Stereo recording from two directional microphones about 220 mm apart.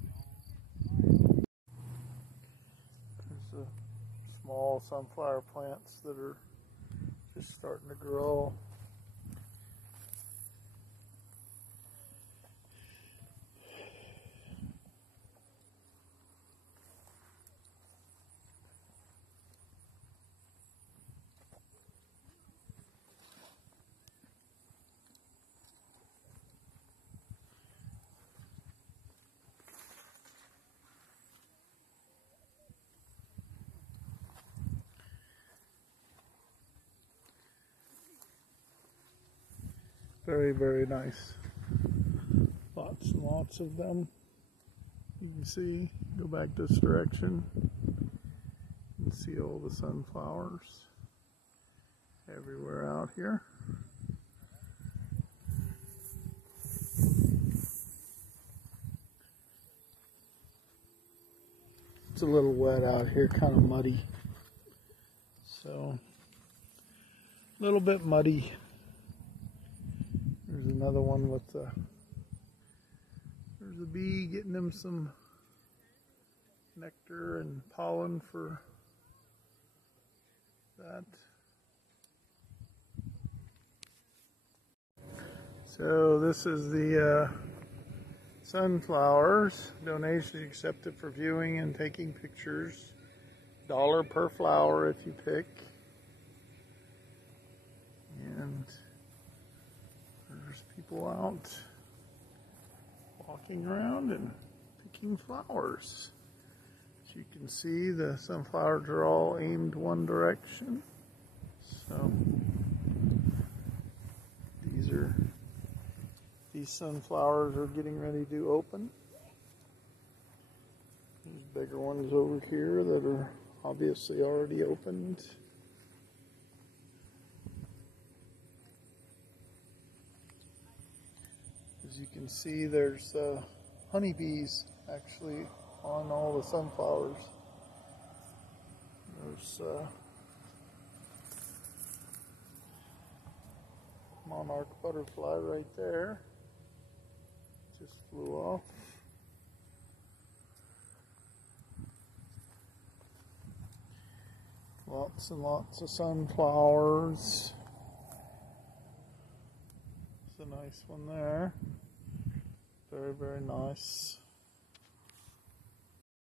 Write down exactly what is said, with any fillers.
There's the small sunflower plants that are just starting to grow. Very, very nice. Lots and lots of them. You can see, go back this direction and see all the sunflowers everywhere out here. It's a little wet out here, kind of muddy. So, a little bit muddy. There's another one with the, there's a bee getting them some nectar and pollen for that. So this is the uh, sunflowers. Donation accepted for viewing and taking pictures. Dollar per flower if you pick. And there's people out walking around and picking flowers. As you can see, the sunflowers are all aimed one direction. So these are these sunflowers are getting ready to open. There's bigger ones over here that are obviously already opened. As you can see, there's uh, honeybees actually on all the sunflowers. There's uh, monarch butterfly right there. Just flew off. Lots and lots of sunflowers. It's a nice one there. Very, very nice.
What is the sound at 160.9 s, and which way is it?
Speech, 5° left (ahead or behind).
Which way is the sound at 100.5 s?
10° left (ahead or behind).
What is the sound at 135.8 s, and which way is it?
Speech, centre (ahead or behind).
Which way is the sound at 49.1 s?
15° left (ahead or behind).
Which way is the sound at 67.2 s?
30° left (ahead or behind).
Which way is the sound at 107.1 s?
20° left (ahead or behind).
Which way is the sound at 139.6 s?
20° left (ahead or behind).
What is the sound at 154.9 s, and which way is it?
Speech, 20° left (ahead or behind).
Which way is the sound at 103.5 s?
25° left (ahead or behind).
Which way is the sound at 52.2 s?
10° left (ahead or behind).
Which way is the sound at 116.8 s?
10° left (ahead or behind).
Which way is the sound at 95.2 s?
15° left (ahead or behind).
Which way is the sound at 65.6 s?
25° left (ahead or behind).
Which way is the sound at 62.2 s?
20° left (ahead or behind).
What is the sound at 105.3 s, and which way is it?
Speech, 20° left (ahead or behind).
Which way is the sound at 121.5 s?
15° left (ahead or behind).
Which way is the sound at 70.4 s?
15° left (ahead or behind).